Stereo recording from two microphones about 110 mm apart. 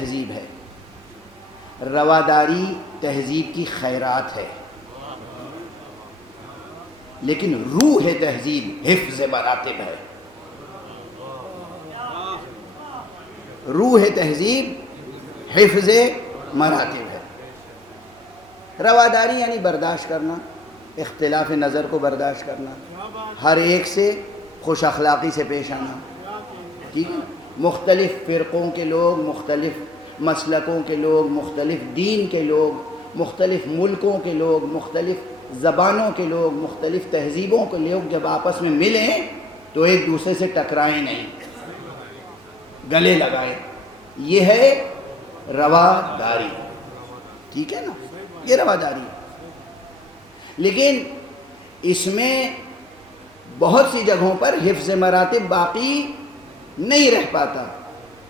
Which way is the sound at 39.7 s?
55° left (ahead or behind).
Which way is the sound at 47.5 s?
35° left (ahead or behind).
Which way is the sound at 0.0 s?
40° left (ahead or behind).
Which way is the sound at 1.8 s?
45° left (ahead or behind).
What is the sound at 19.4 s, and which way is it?
A man's voice, 40° left (ahead or behind).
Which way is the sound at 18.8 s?
35° left (ahead or behind).